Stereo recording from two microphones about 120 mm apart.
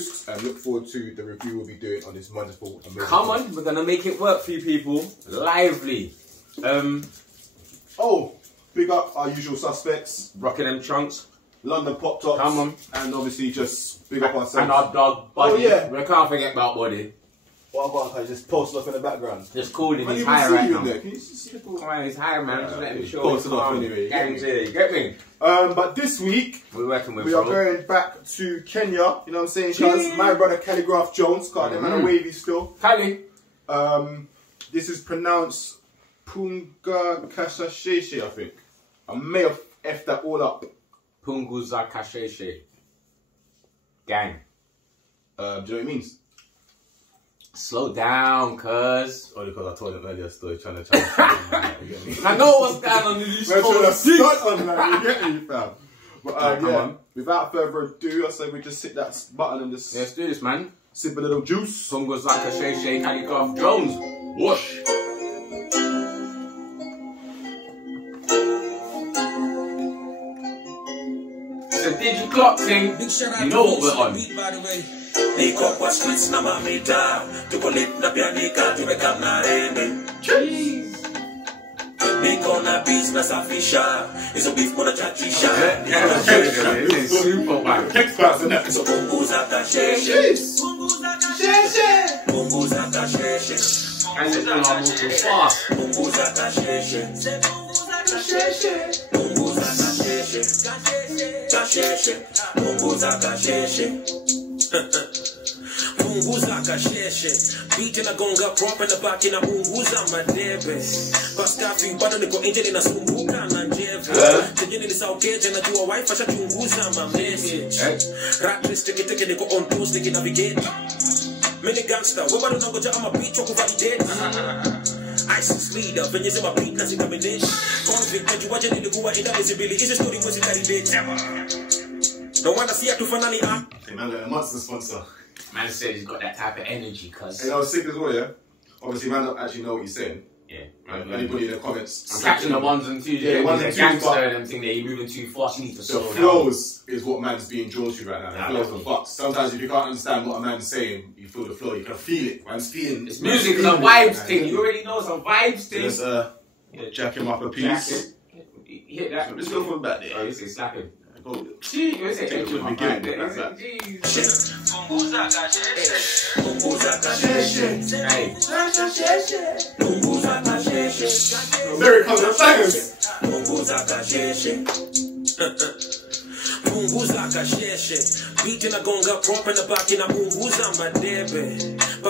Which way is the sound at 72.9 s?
20° left (ahead or behind).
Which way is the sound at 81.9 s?
20° left (ahead or behind).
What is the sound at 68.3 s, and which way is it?
Music, 20° left (ahead or behind).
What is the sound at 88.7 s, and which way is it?
Music, 20° left (ahead or behind).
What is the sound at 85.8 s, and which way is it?
A man's voice, 5° right (ahead or behind).